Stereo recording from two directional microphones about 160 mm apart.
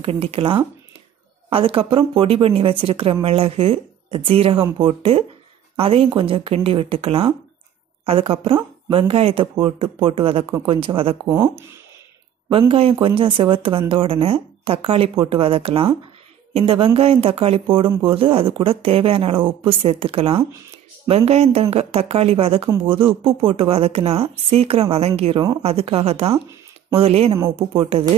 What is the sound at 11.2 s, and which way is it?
Speech, 15° right (ahead or behind).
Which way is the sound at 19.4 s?
15° right (ahead or behind).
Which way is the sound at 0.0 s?
35° right (ahead or behind).